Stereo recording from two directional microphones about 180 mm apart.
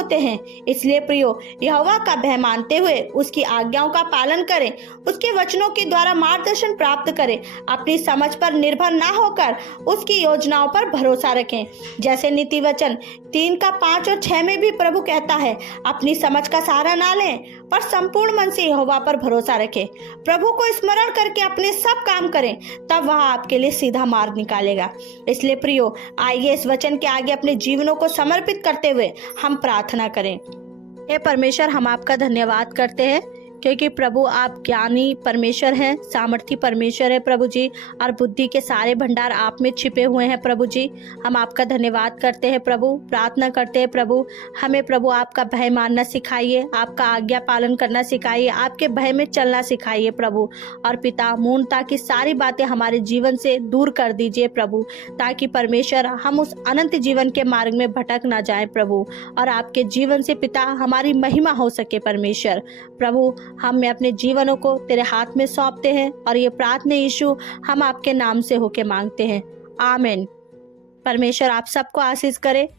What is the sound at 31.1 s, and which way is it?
A woman's voice, 50° right (ahead or behind).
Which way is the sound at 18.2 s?
40° right (ahead or behind).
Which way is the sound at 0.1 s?
40° right (ahead or behind).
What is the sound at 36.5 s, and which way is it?
A woman's voice, 45° right (ahead or behind).